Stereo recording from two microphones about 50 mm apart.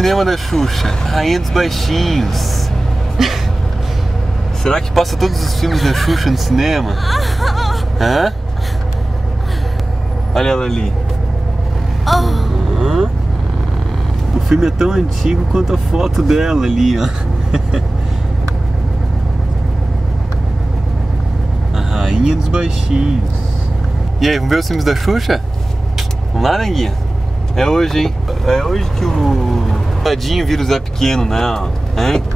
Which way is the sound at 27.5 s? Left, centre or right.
Centre.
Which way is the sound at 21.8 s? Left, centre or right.
Centre.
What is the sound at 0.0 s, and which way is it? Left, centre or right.
Speech, centre.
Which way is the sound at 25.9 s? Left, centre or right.
Centre.